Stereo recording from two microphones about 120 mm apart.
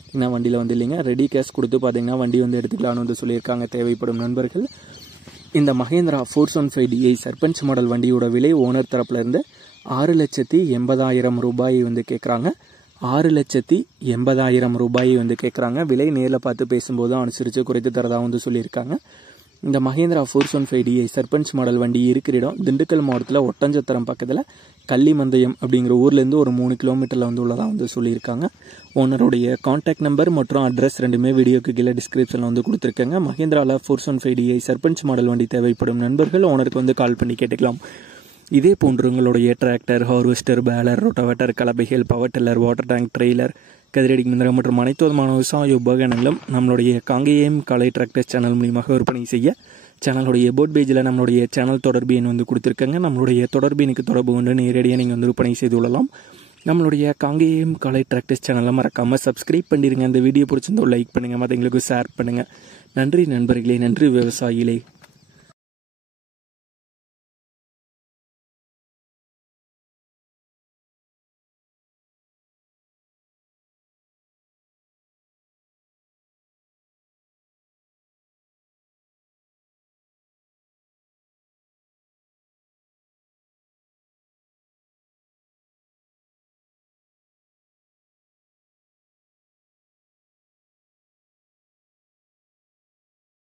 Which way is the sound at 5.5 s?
25° right (ahead or behind).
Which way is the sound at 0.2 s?
40° right (ahead or behind).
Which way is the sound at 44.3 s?
90° right.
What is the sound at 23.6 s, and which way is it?
Speech, 40° right (ahead or behind).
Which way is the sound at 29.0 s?
60° right (ahead or behind).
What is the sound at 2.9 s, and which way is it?
Speech, 30° right (ahead or behind).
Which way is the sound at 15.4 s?
30° right (ahead or behind).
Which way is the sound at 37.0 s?
80° right.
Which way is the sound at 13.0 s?
45° right (ahead or behind).